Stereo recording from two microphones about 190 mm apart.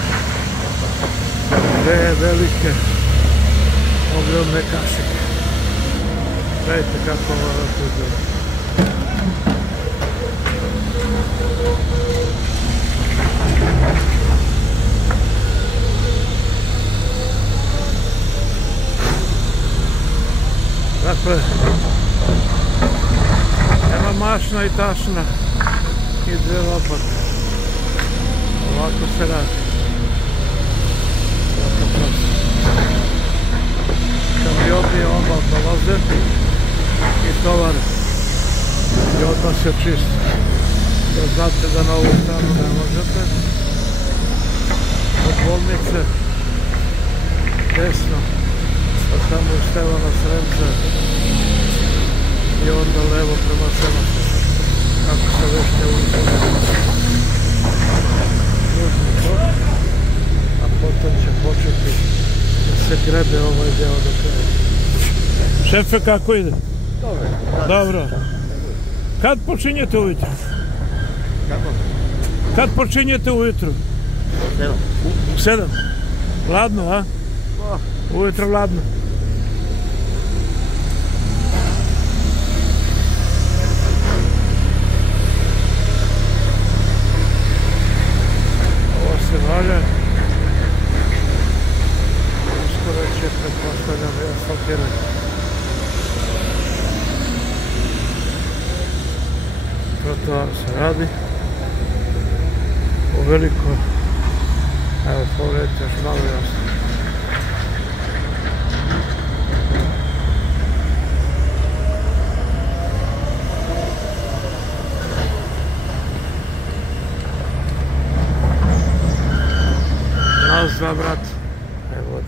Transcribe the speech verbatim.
Dve velike, ogromne kašike. Gledajte kako ovo to zove. Dakle, nema mašna i tašna i dve lopate. Ovako se radi. Kamioni odmah dolaze i tovar i odmah se čisti. Da znate da na ovu stranu ne možete. Od bolnice desno, pa tamo u Stevana Sremca i onda levo prema Semaforu. Kako se vešte ulica. Kružni tok, a potom će početi da se grebe ovaj deo do kraja. Šefe, kako ide? Dobro. Dobro. Kad počinjete ujutru? Kako? Kad počinjete ujutru? Sedam. U sedam? Hladno, a? Ujutro hladno. Ovo se valja. Uskoro će pretpostavljam i asfaltirati. Trotoar se radi. U veliko. Evo, pogledajte još malo jasno. Nas dva, brat.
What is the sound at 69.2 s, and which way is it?
Speech, 35° left (ahead or behind).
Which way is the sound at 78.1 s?
20° left (ahead or behind).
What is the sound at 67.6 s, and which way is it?
Speech, 35° left (ahead or behind).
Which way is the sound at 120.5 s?
5° right (ahead or behind).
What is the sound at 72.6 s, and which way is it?
Speech, 35° left (ahead or behind).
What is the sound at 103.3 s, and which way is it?
Speech, 10° left (ahead or behind).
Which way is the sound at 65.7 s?
35° left (ahead or behind).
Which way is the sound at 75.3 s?
30° left (ahead or behind).